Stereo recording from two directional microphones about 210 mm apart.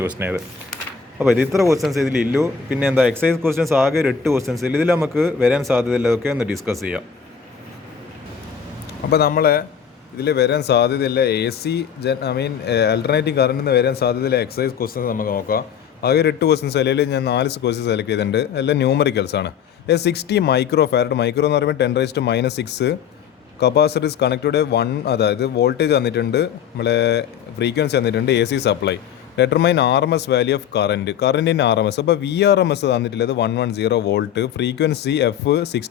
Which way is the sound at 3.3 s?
10° right (ahead or behind).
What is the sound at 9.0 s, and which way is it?
Speech, 50° left (ahead or behind).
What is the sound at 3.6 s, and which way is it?
A man's voice, centre (ahead or behind).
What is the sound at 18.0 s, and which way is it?
A man's voice, 55° left (ahead or behind).